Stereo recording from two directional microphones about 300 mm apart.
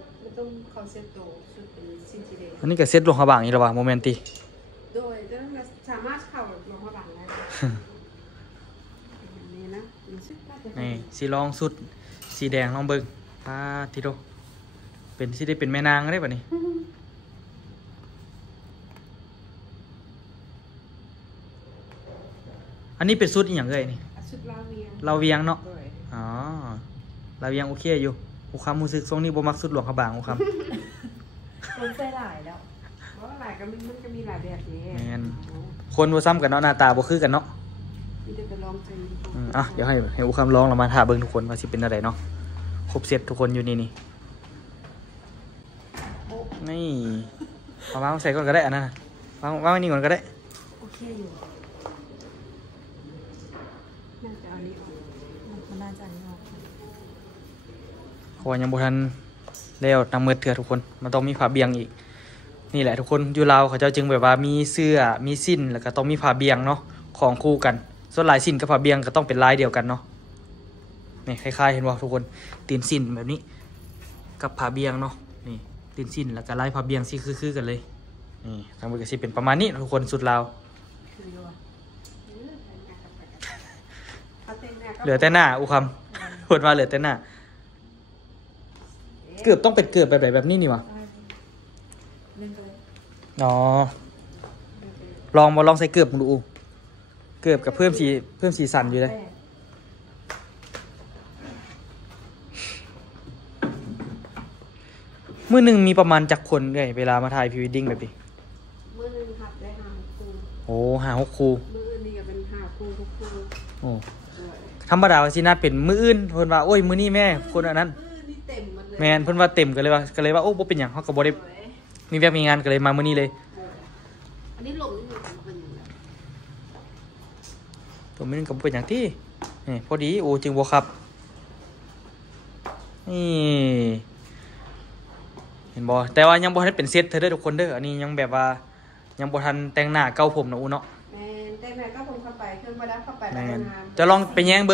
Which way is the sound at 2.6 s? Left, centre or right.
Centre.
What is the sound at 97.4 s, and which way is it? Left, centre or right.
Speech, centre.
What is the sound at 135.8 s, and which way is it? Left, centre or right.
Speech, centre.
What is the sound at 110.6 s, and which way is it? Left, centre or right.
A man's voice, centre.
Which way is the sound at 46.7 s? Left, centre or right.
Centre.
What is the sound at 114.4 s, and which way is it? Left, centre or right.
A man's voice, centre.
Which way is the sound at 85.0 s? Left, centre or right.
Centre.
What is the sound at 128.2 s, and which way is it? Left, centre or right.
Speech, centre.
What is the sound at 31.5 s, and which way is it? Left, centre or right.
A woman's voice, centre.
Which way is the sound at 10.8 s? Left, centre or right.
Centre.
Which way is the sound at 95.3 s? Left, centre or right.
Centre.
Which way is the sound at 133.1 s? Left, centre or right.
Centre.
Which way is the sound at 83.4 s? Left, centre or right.
Centre.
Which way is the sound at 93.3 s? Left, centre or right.
Centre.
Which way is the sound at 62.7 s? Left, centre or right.
Centre.